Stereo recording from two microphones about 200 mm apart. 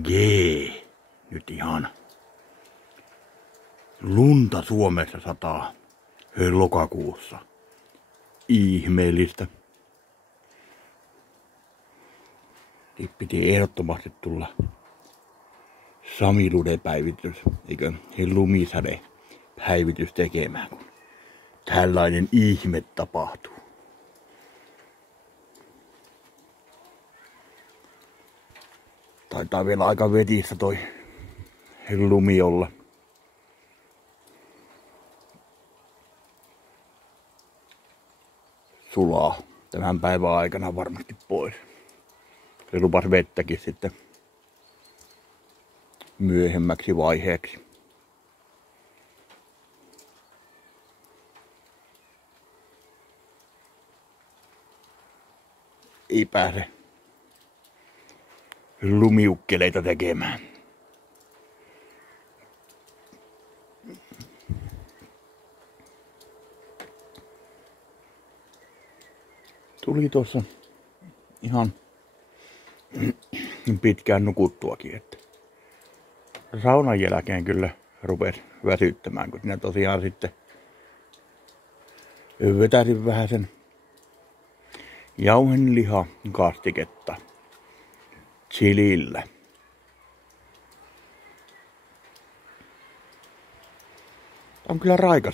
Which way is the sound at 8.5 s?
30° left (ahead or behind).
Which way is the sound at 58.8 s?
10° left (ahead or behind).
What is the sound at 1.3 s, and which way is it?
Speech, 25° left (ahead or behind).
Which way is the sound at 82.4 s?
25° left (ahead or behind).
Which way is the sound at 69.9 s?
20° left (ahead or behind).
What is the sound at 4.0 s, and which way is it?
Speech, 30° left (ahead or behind).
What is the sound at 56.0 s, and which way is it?
Speech, 20° left (ahead or behind).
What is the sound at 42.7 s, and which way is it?
Speech, 10° left (ahead or behind).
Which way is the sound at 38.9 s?
20° left (ahead or behind).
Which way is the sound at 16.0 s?
35° left (ahead or behind).